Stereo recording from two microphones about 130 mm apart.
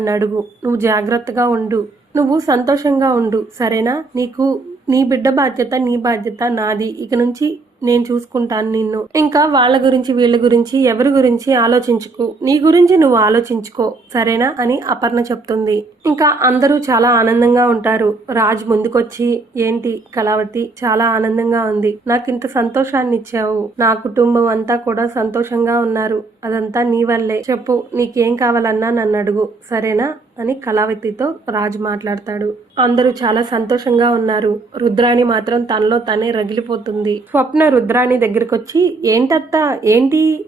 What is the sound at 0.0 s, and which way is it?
Speech, 25° right (ahead or behind).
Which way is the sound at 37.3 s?
15° right (ahead or behind).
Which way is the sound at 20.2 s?
20° right (ahead or behind).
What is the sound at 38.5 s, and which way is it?
A woman's voice, 30° right (ahead or behind).